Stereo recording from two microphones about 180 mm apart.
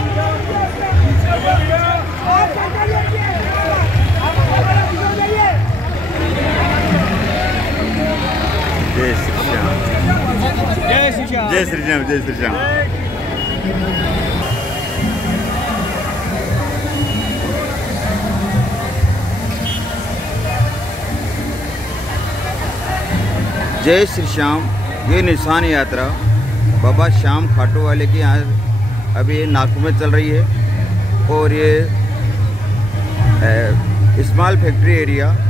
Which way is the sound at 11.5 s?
5° left (ahead or behind).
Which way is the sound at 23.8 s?
Centre (ahead or behind).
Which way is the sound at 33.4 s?
5° right (ahead or behind).